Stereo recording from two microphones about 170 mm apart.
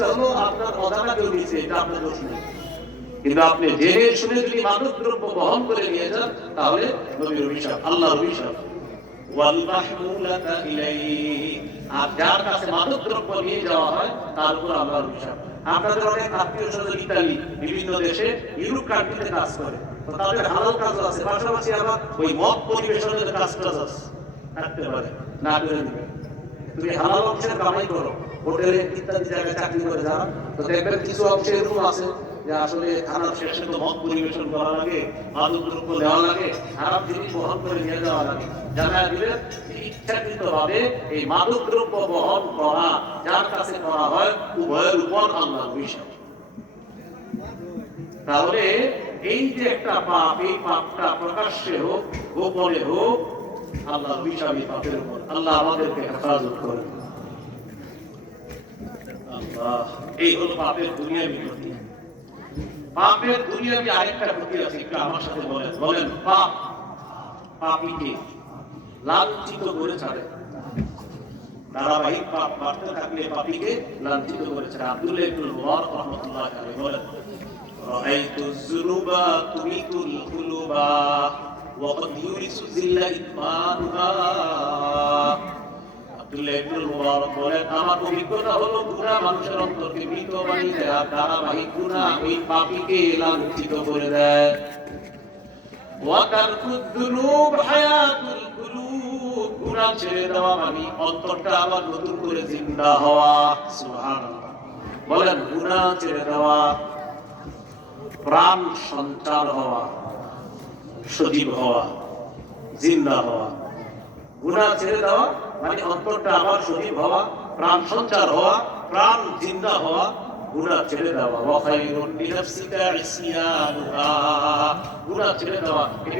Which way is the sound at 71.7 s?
20° right (ahead or behind).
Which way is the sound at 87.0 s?
20° right (ahead or behind).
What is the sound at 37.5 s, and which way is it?
A man's voice, 20° right (ahead or behind).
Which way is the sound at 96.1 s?
20° right (ahead or behind).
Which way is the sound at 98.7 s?
15° right (ahead or behind).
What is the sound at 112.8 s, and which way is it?
A man's voice, 20° right (ahead or behind).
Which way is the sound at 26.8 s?
15° right (ahead or behind).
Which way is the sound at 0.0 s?
15° right (ahead or behind).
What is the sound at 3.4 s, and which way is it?
A man's voice, 20° right (ahead or behind).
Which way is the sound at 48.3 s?
20° right (ahead or behind).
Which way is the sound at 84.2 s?
20° right (ahead or behind).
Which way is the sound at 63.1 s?
20° right (ahead or behind).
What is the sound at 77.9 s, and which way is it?
A man's voice, 20° right (ahead or behind).